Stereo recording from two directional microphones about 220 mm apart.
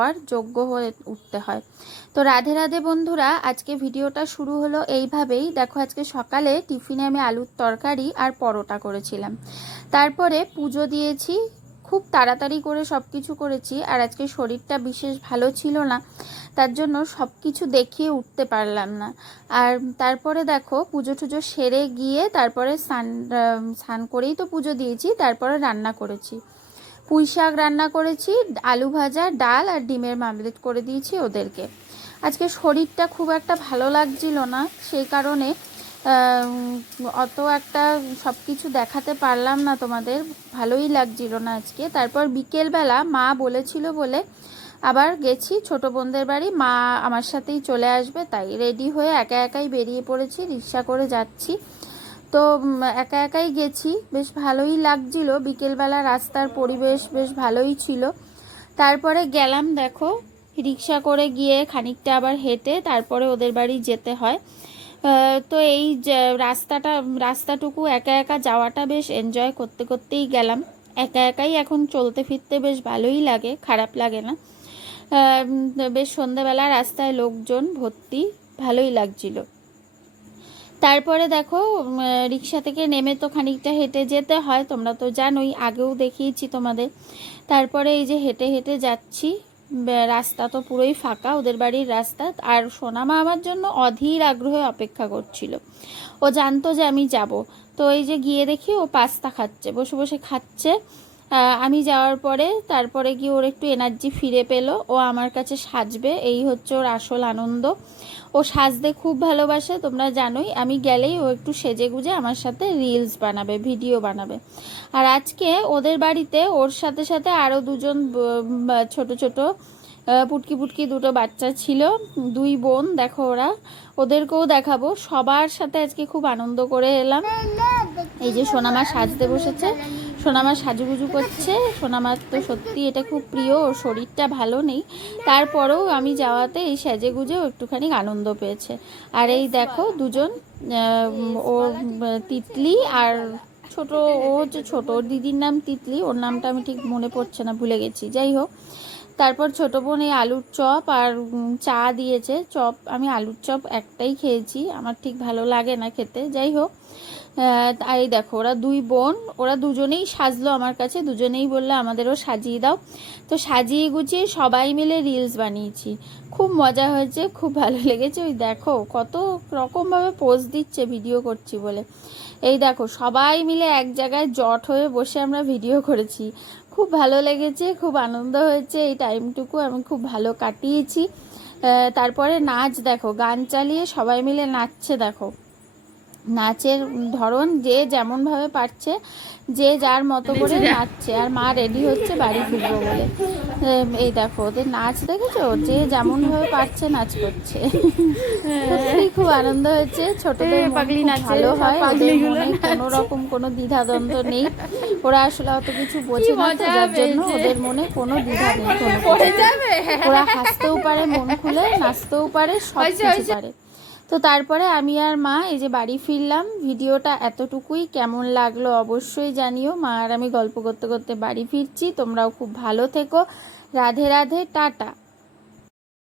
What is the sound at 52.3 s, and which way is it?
A woman's voice, 10° right (ahead or behind).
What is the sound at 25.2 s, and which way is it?
Speech, centre (ahead or behind).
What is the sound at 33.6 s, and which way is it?
Speech, centre (ahead or behind).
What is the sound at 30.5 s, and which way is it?
Speech, centre (ahead or behind).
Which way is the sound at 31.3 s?
20° right (ahead or behind).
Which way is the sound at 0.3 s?
15° right (ahead or behind).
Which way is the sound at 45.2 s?
15° right (ahead or behind).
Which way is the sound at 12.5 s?
15° right (ahead or behind).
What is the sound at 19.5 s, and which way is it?
A woman's voice, 20° right (ahead or behind).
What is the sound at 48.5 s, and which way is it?
A woman's voice, 20° right (ahead or behind).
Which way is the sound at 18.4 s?
Centre (ahead or behind).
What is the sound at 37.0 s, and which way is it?
Speech, 5° right (ahead or behind).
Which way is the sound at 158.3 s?
20° right (ahead or behind).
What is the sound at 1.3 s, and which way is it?
A woman's voice, centre (ahead or behind).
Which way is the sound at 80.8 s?
25° right (ahead or behind).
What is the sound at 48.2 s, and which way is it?
A woman's voice, centre (ahead or behind).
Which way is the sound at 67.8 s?
25° right (ahead or behind).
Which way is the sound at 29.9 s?
15° right (ahead or behind).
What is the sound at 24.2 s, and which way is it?
A woman's voice, 15° right (ahead or behind).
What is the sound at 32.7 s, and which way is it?
A woman's voice, 15° right (ahead or behind).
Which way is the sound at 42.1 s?
15° right (ahead or behind).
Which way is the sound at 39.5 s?
10° right (ahead or behind).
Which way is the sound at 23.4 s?
5° left (ahead or behind).